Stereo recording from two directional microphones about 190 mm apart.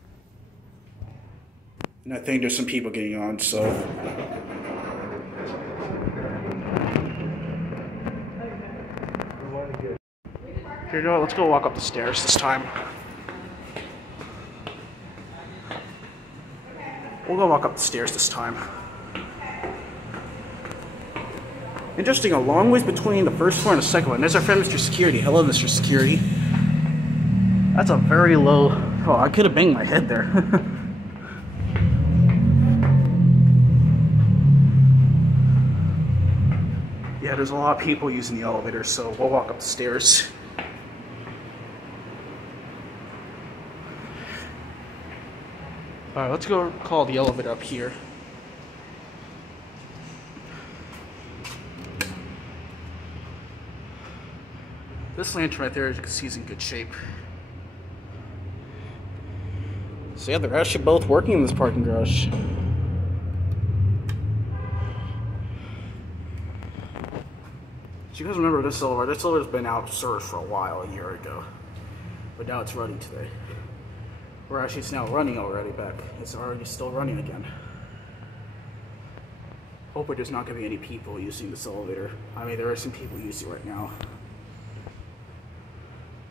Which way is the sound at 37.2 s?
15° right (ahead or behind).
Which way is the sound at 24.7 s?
25° right (ahead or behind).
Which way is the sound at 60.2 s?
Centre (ahead or behind).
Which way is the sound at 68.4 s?
15° left (ahead or behind).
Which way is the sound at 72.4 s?
20° left (ahead or behind).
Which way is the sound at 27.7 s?
Centre (ahead or behind).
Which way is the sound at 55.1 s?
10° left (ahead or behind).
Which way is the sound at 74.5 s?
30° left (ahead or behind).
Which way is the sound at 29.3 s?
30° right (ahead or behind).